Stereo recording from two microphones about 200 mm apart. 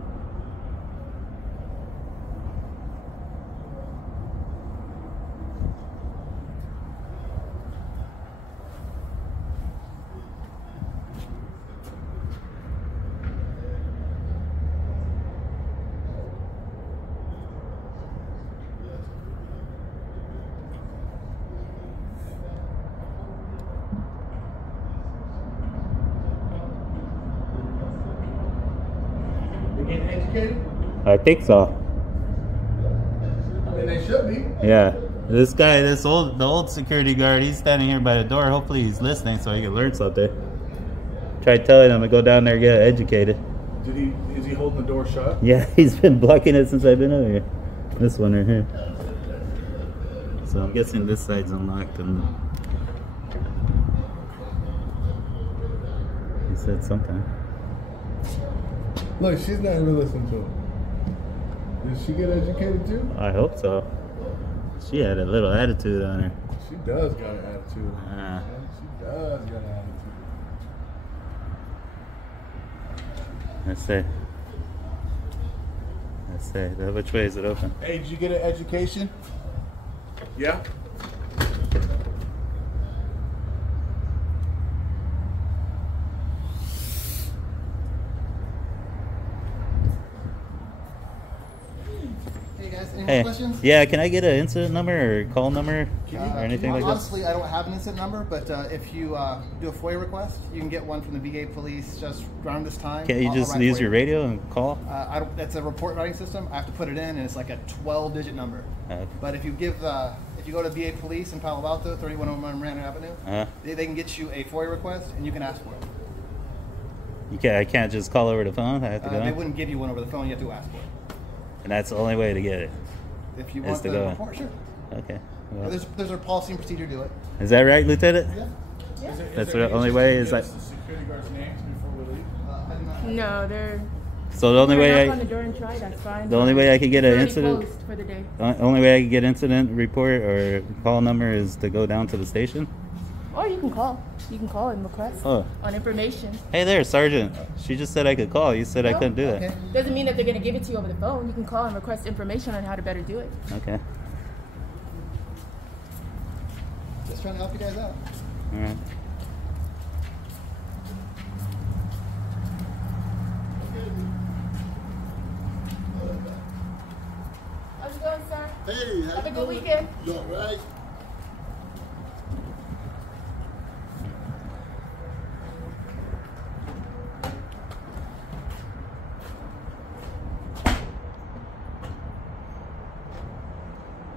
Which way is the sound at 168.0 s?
20° left (ahead or behind).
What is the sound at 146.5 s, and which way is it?
Speech, centre (ahead or behind).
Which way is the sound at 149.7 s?
35° right (ahead or behind).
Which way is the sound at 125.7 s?
Centre (ahead or behind).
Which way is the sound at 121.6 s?
Centre (ahead or behind).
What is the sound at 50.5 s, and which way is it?
Speech, 15° right (ahead or behind).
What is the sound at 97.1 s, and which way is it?
Speech, 15° right (ahead or behind).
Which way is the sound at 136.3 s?
15° right (ahead or behind).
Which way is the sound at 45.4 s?
15° right (ahead or behind).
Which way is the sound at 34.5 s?
10° right (ahead or behind).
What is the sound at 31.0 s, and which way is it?
A man's voice, 5° right (ahead or behind).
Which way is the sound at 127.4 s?
15° left (ahead or behind).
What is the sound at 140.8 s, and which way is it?
Speech, 15° right (ahead or behind).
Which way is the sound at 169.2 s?
15° left (ahead or behind).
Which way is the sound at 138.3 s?
10° right (ahead or behind).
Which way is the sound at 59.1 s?
50° left (ahead or behind).